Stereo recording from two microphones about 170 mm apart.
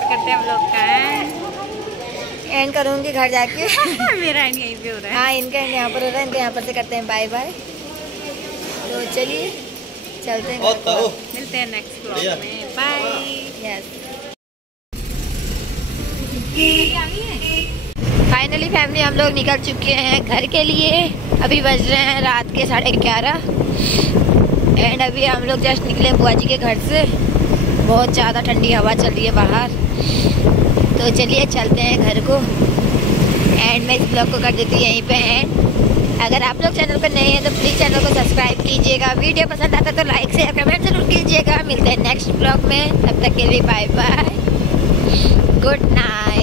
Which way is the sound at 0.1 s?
15° left (ahead or behind).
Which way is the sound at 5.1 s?
5° right (ahead or behind).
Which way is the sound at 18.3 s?
Centre (ahead or behind).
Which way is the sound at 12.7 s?
20° left (ahead or behind).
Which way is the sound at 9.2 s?
10° right (ahead or behind).